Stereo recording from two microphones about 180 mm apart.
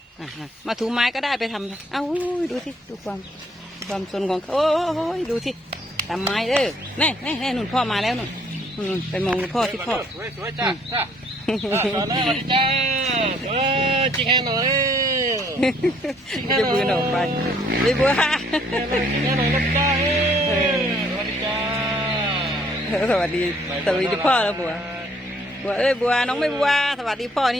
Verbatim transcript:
มาถูไม้ก็ได้ไปทำเอ้าดูสิดูความความสนของเขาโอ้ยดูสิทำไม้เด้อแน่แน่แน่นุ่นพ่อมาแล้วนุ่นนุ่นไปมองพ่อที่พ่อสวยจ้าจ้าต่อเลยวันจ้าเออจิกแห้งหน่อยจะบืนออกไปไม่บัวจิกแห้งหน่อยวันจ้าเออวันจ้าสวัสดีสวัสดีพ่อแล้วบัวบัวเอ้ยบัวน้องไม่บัวสวัสดีพ่อนี่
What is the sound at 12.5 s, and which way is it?
Speech, 30° right (ahead or behind).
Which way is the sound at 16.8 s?
5° left (ahead or behind).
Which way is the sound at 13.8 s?
30° right (ahead or behind).